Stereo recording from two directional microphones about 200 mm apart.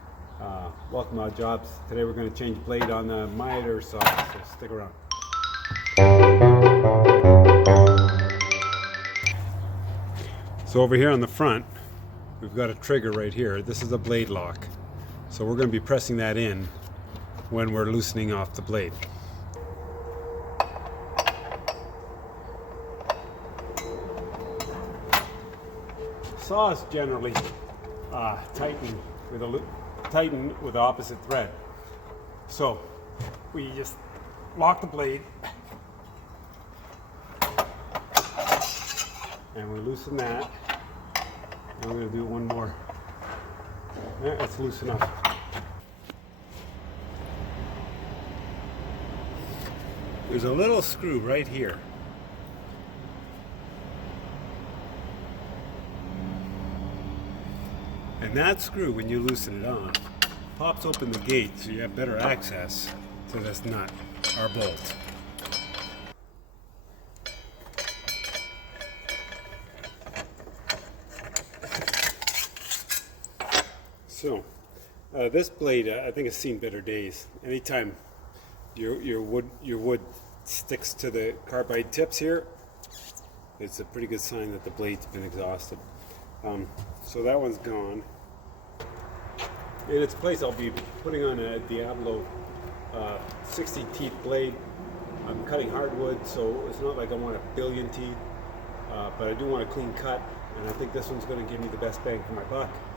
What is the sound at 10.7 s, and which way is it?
Speech, centre (ahead or behind).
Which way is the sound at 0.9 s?
15° left (ahead or behind).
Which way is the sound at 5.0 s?
Centre (ahead or behind).